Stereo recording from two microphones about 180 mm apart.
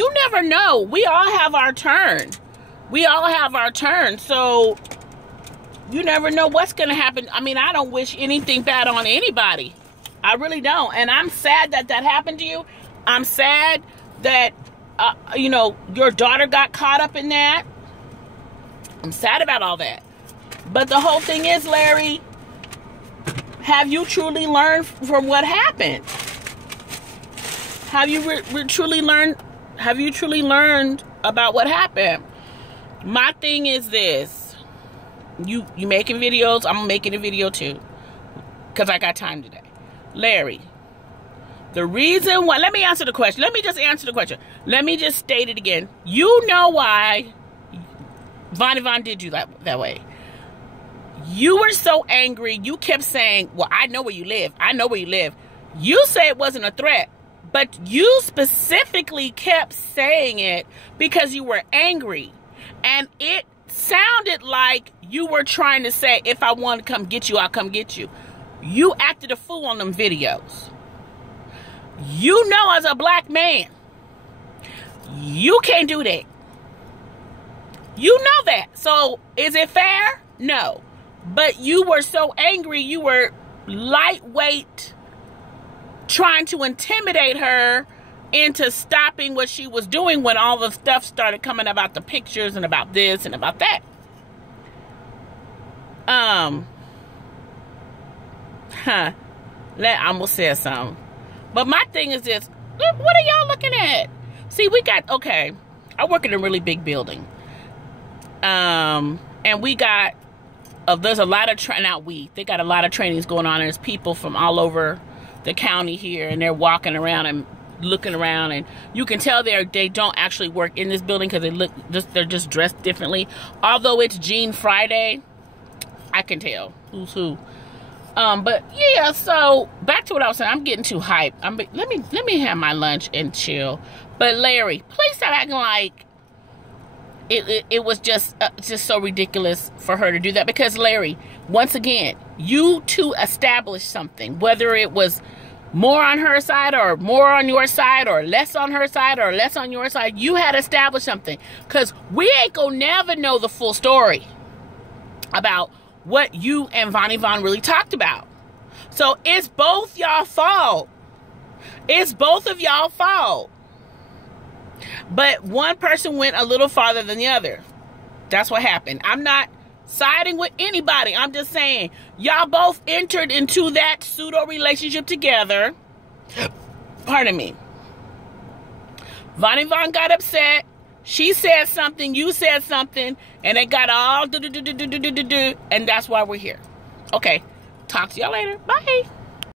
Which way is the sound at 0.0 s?
25° right (ahead or behind).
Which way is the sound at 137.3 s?
10° left (ahead or behind).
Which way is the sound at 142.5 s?
10° left (ahead or behind).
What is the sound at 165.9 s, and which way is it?
A woman's voice, 10° left (ahead or behind).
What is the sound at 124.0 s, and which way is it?
Speech, 5° left (ahead or behind).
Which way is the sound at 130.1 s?
5° left (ahead or behind).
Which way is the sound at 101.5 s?
40° right (ahead or behind).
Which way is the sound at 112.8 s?
10° left (ahead or behind).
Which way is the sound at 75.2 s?
10° left (ahead or behind).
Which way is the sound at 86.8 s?
10° left (ahead or behind).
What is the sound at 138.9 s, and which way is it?
Speech, 45° right (ahead or behind).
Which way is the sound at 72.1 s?
15° left (ahead or behind).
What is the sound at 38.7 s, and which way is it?
Speech, centre (ahead or behind).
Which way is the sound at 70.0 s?
30° right (ahead or behind).